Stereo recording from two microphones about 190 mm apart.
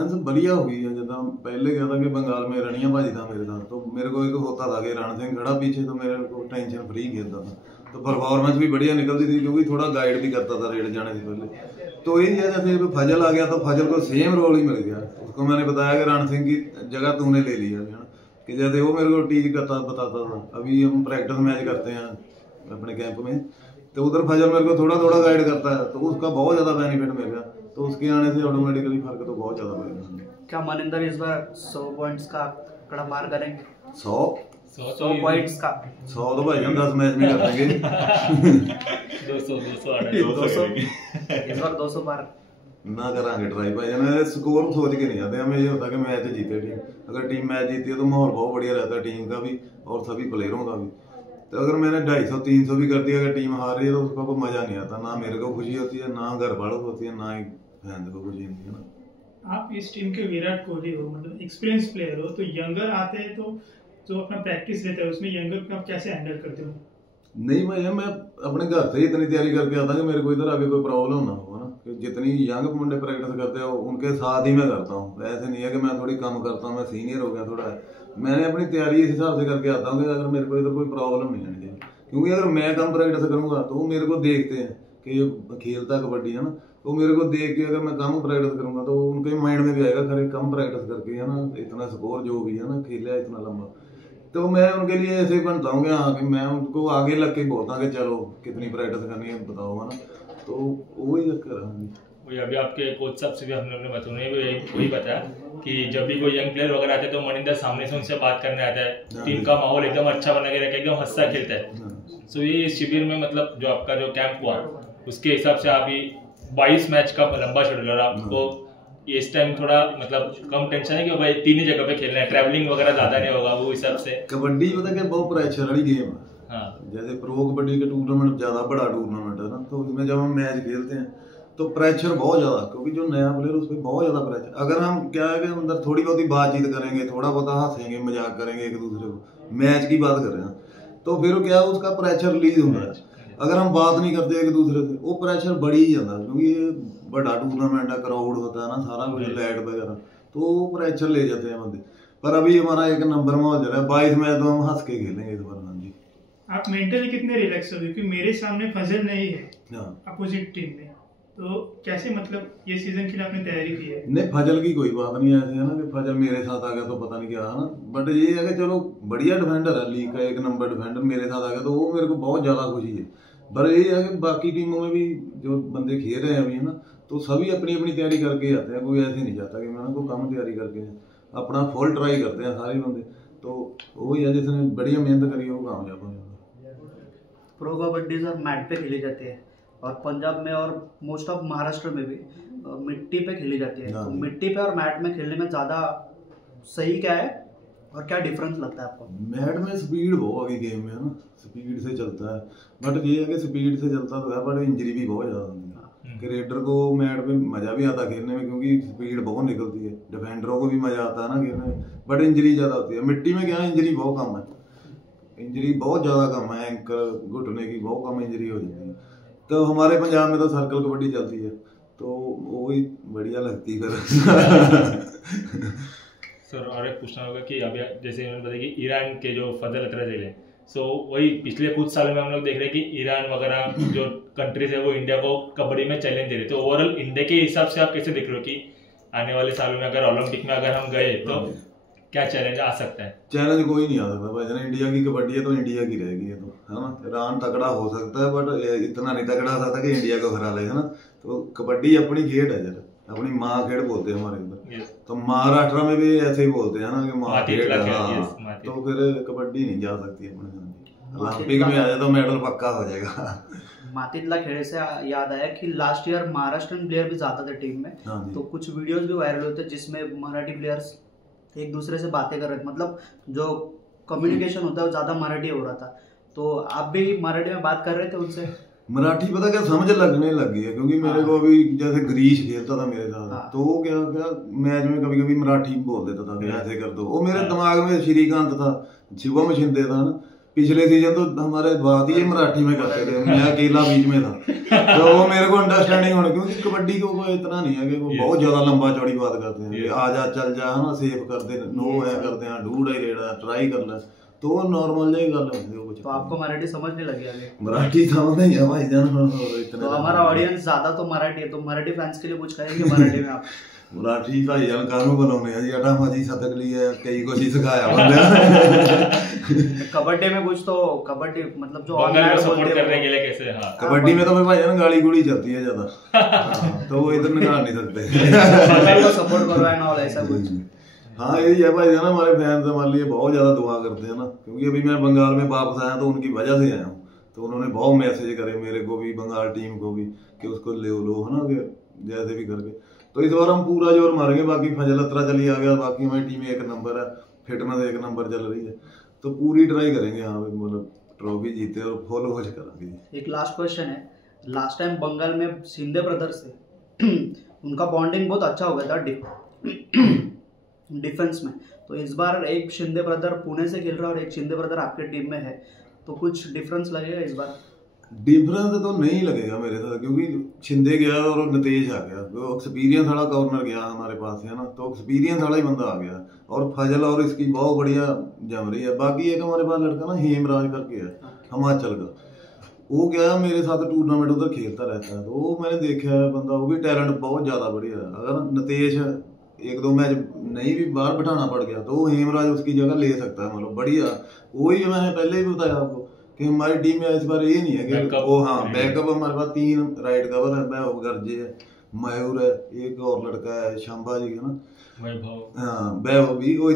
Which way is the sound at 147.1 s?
Centre (ahead or behind).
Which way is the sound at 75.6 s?
Centre (ahead or behind).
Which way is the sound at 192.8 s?
15° left (ahead or behind).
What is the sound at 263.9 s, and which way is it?
Speech, 15° left (ahead or behind).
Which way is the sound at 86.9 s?
Centre (ahead or behind).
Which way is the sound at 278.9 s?
Centre (ahead or behind).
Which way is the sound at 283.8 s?
Centre (ahead or behind).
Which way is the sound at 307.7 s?
5° right (ahead or behind).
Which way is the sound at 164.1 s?
5° right (ahead or behind).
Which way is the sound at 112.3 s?
50° left (ahead or behind).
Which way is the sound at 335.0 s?
5° left (ahead or behind).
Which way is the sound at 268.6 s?
15° left (ahead or behind).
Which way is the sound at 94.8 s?
5° right (ahead or behind).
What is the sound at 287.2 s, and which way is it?
A man's voice, centre (ahead or behind).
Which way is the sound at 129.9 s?
Centre (ahead or behind).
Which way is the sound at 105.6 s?
50° left (ahead or behind).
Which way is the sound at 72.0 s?
Centre (ahead or behind).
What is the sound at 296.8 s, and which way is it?
A man's voice, centre (ahead or behind).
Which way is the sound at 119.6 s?
50° left (ahead or behind).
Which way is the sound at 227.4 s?
50° left (ahead or behind).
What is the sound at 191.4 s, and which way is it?
A man's voice, 15° left (ahead or behind).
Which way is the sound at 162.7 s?
65° right (ahead or behind).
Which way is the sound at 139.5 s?
Centre (ahead or behind).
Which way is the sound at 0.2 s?
Centre (ahead or behind).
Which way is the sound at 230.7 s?
50° left (ahead or behind).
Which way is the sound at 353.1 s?
15° left (ahead or behind).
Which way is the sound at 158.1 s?
65° right (ahead or behind).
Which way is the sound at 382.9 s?
Centre (ahead or behind).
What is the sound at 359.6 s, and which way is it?
Throat clearing, 15° left (ahead or behind).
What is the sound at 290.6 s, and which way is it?
A man's voice, centre (ahead or behind).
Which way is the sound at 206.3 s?
Centre (ahead or behind).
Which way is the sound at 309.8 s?
15° left (ahead or behind).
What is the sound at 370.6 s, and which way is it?
Speech, centre (ahead or behind).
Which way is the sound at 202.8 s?
Centre (ahead or behind).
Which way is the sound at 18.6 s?
Centre (ahead or behind).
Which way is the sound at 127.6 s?
Centre (ahead or behind).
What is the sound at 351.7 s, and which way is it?
A man's voice, centre (ahead or behind).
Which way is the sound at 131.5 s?
Centre (ahead or behind).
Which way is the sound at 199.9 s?
5° left (ahead or behind).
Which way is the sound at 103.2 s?
50° left (ahead or behind).